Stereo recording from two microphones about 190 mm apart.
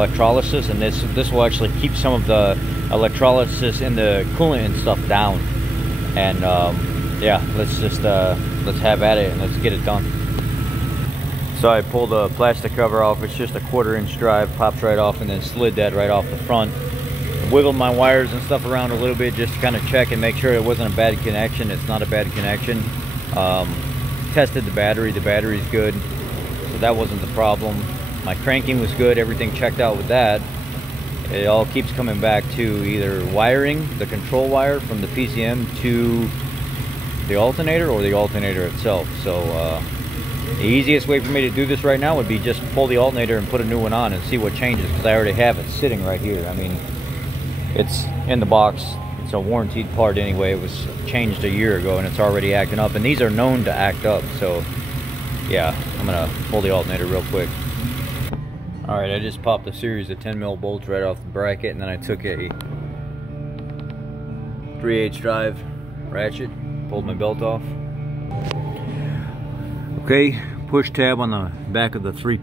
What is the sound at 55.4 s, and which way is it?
Speech, centre (ahead or behind).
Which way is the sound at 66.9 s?
Centre (ahead or behind).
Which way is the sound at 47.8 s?
20° right (ahead or behind).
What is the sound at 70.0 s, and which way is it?
Speech, 15° right (ahead or behind).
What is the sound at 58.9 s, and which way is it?
Speech, centre (ahead or behind).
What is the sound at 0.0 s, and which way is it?
Speech, 5° right (ahead or behind).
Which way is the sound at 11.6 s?
Centre (ahead or behind).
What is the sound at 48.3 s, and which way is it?
Speech, 5° right (ahead or behind).